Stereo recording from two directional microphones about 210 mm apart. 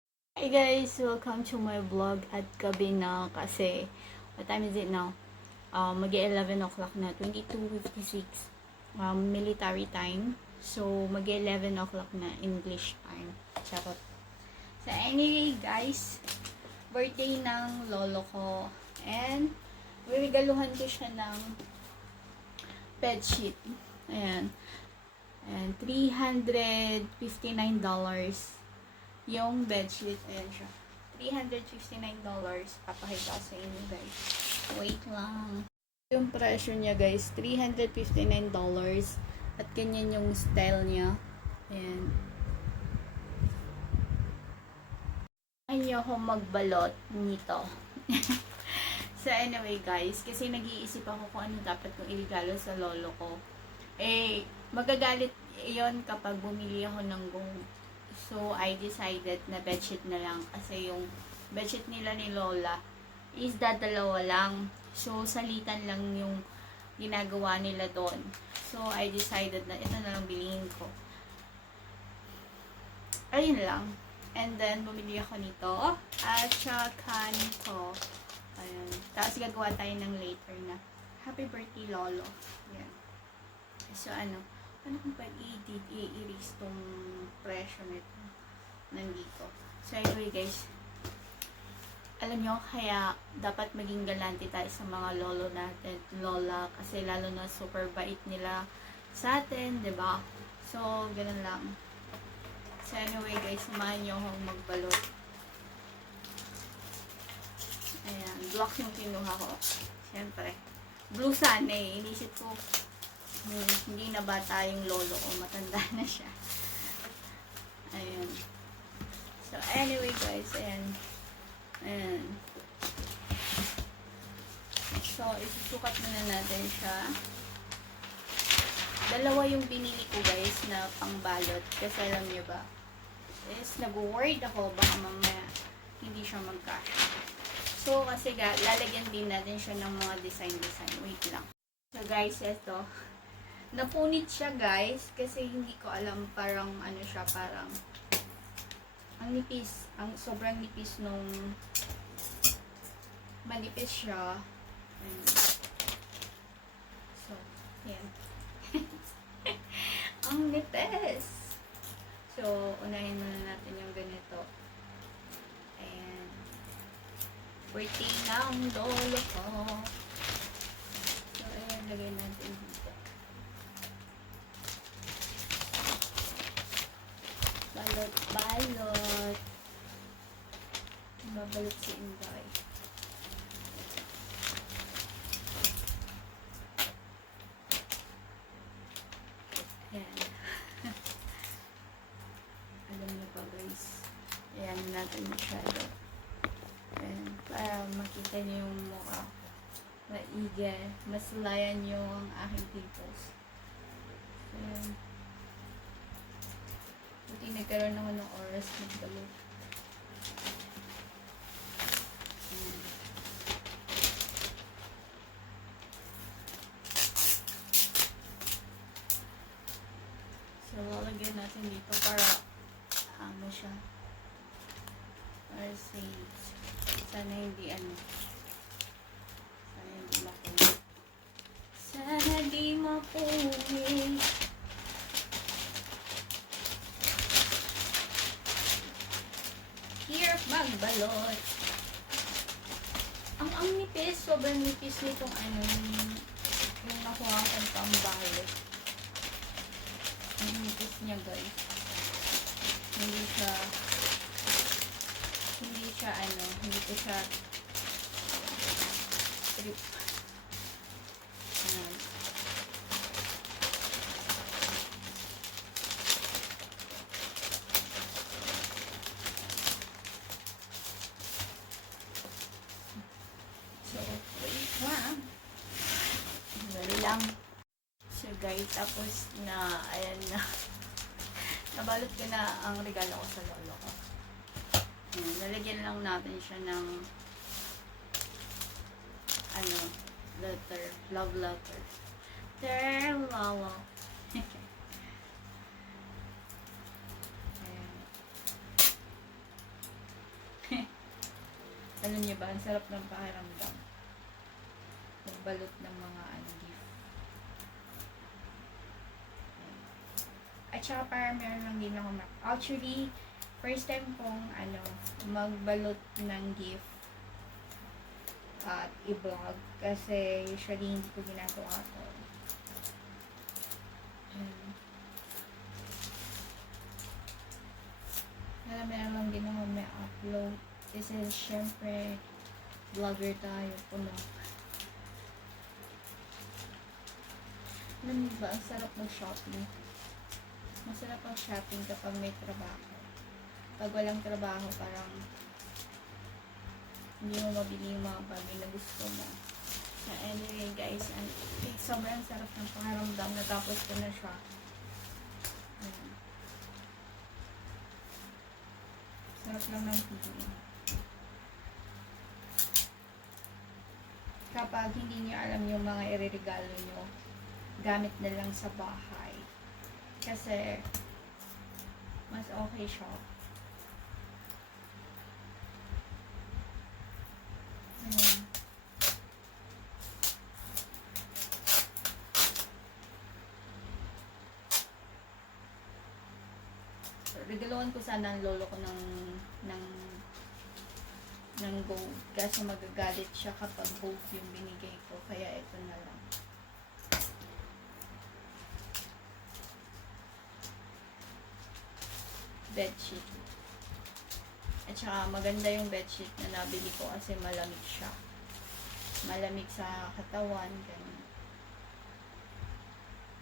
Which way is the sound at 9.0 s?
5° right (ahead or behind).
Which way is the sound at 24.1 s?
10° right (ahead or behind).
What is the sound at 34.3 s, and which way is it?
Speech, 5° left (ahead or behind).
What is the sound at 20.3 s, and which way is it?
A woman's voice, 10° right (ahead or behind).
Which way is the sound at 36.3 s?
35° left (ahead or behind).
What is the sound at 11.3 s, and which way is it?
A woman's voice, 10° right (ahead or behind).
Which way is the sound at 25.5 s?
10° right (ahead or behind).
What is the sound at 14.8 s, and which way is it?
A woman's voice, 15° right (ahead or behind).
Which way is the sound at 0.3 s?
5° right (ahead or behind).